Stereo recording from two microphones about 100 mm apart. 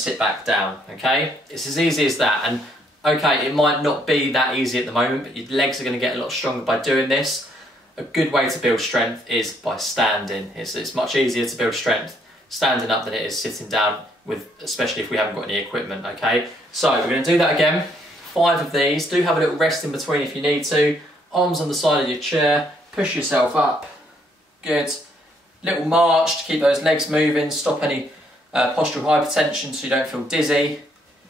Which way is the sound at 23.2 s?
15° right (ahead or behind).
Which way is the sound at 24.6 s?
5° right (ahead or behind).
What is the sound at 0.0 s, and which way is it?
Speech, 5° right (ahead or behind).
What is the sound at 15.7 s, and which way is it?
Speech, centre (ahead or behind).